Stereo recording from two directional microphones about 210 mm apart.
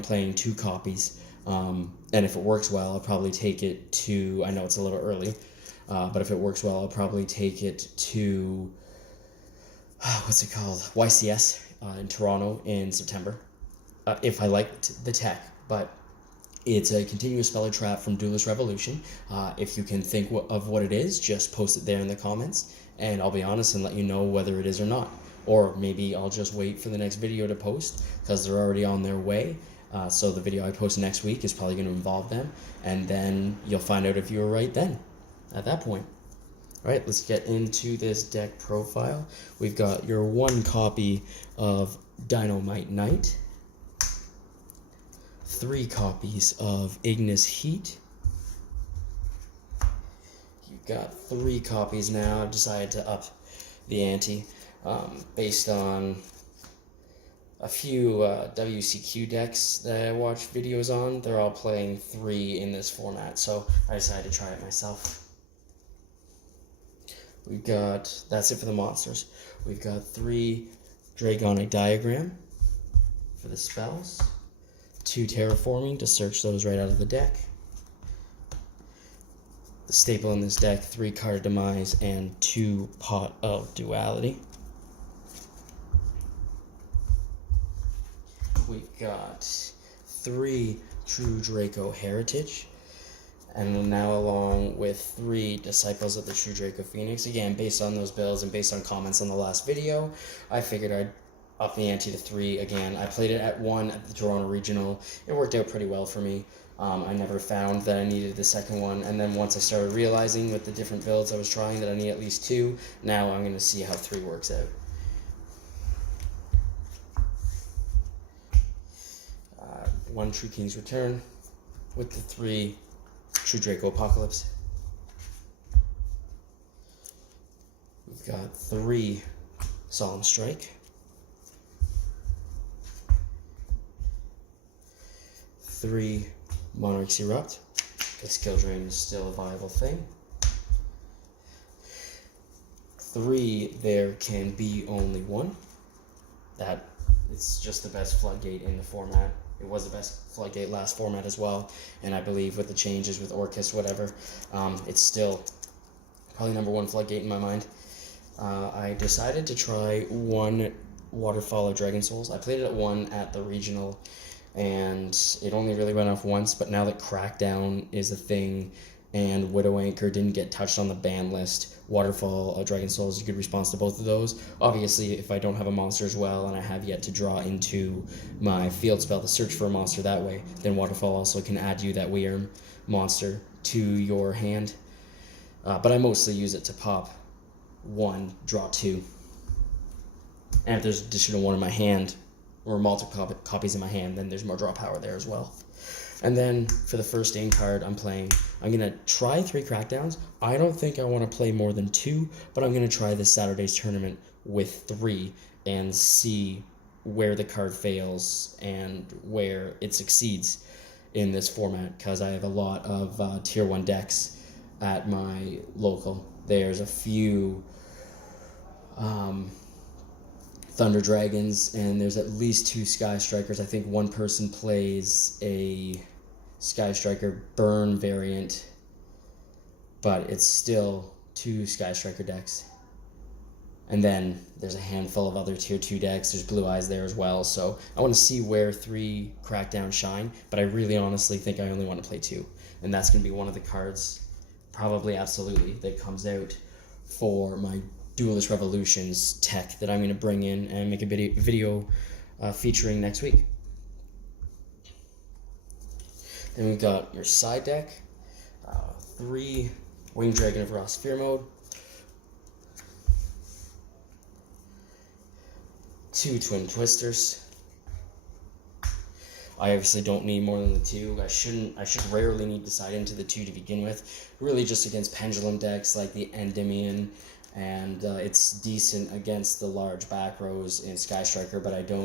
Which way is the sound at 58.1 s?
50° left (ahead or behind).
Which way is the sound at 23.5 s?
40° left (ahead or behind).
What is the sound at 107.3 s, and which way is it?
Speech, 50° left (ahead or behind).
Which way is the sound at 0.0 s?
45° left (ahead or behind).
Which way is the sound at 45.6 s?
50° left (ahead or behind).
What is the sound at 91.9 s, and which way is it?
Speech, 40° left (ahead or behind).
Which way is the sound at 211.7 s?
50° left (ahead or behind).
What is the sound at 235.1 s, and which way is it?
Speech, 45° left (ahead or behind).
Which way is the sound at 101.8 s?
45° left (ahead or behind).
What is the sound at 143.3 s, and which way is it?
Speech, 45° left (ahead or behind).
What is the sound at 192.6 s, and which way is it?
Speech, 50° left (ahead or behind).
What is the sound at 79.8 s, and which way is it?
Speech, 50° left (ahead or behind).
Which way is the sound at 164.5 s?
50° left (ahead or behind).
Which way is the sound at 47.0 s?
45° left (ahead or behind).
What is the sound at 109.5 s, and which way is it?
Speech, 50° left (ahead or behind).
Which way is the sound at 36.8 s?
45° left (ahead or behind).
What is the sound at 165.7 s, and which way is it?
Speech, 50° left (ahead or behind).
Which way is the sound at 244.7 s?
50° left (ahead or behind).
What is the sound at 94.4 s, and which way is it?
Mantra, 50° left (ahead or behind).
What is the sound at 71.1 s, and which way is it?
Speech, 35° left (ahead or behind).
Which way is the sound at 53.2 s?
35° left (ahead or behind).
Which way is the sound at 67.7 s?
45° left (ahead or behind).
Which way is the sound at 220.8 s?
45° left (ahead or behind).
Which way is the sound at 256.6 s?
40° left (ahead or behind).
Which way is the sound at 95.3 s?
40° left (ahead or behind).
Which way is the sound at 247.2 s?
45° left (ahead or behind).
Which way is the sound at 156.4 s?
50° left (ahead or behind).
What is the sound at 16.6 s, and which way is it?
Speech, 40° left (ahead or behind).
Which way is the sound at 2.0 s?
45° left (ahead or behind).